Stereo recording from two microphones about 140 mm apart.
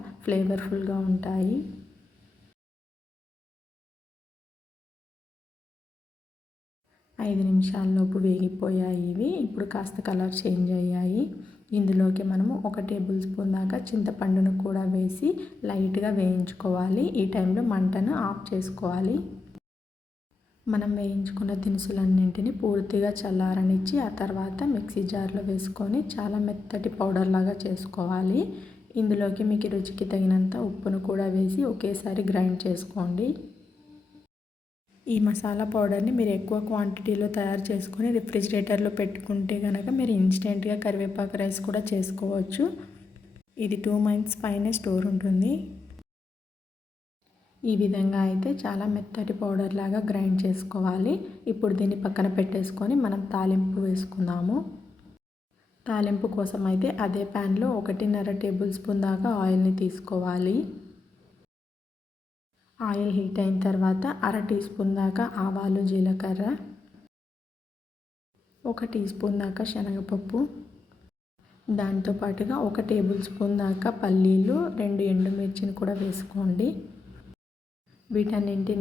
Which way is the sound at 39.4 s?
15° left (ahead or behind).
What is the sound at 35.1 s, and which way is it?
A woman's voice, 15° left (ahead or behind).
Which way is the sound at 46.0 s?
Centre (ahead or behind).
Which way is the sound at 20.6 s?
10° left (ahead or behind).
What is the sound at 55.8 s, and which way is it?
A woman's voice, 10° left (ahead or behind).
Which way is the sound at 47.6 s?
10° left (ahead or behind).